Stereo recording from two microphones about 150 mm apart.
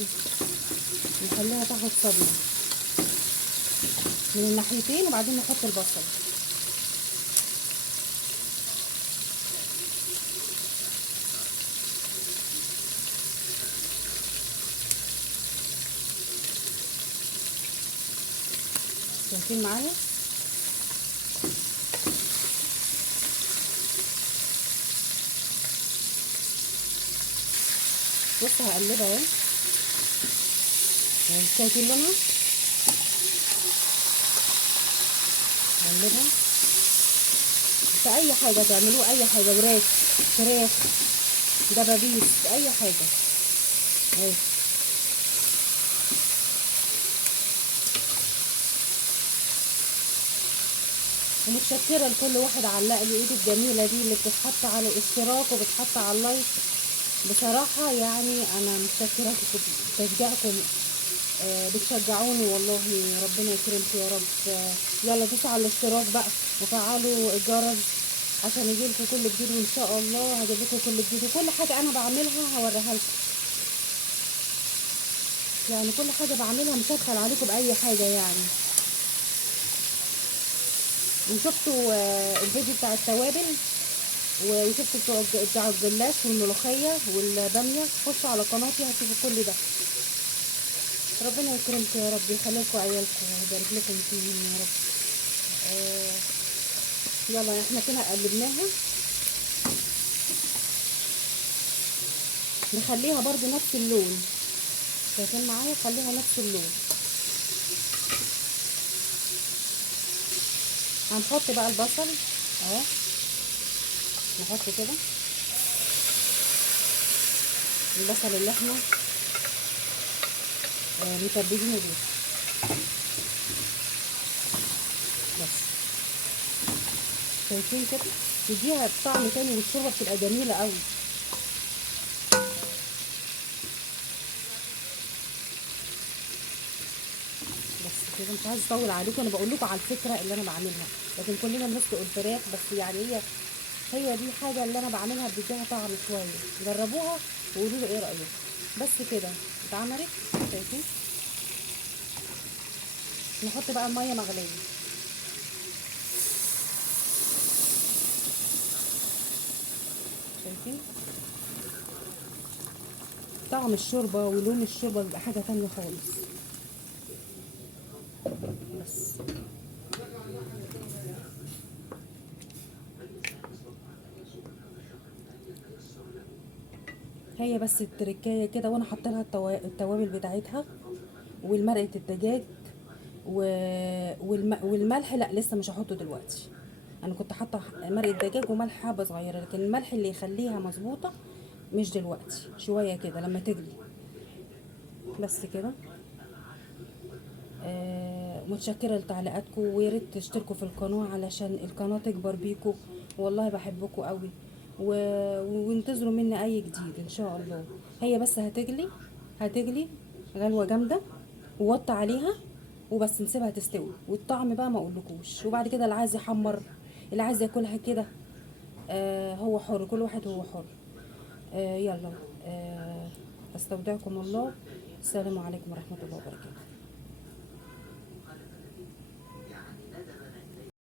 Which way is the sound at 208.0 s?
35° left (ahead or behind).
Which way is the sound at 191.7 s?
30° left (ahead or behind).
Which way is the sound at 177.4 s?
40° left (ahead or behind).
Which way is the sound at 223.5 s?
30° left (ahead or behind).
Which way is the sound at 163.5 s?
35° left (ahead or behind).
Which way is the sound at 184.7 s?
30° left (ahead or behind).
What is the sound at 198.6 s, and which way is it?
Speech, 35° left (ahead or behind).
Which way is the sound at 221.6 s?
35° left (ahead or behind).